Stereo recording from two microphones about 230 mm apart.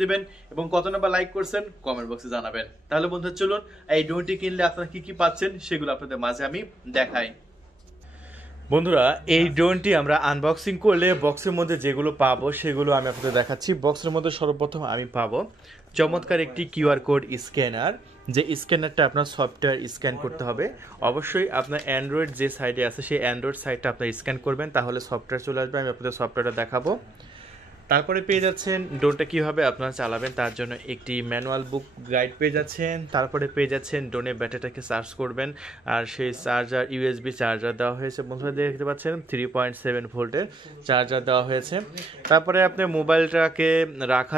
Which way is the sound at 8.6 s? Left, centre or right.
Centre.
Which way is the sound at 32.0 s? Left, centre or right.
Right.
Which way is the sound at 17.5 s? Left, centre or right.
Centre.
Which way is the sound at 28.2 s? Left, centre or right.
Right.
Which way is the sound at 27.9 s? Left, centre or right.
Right.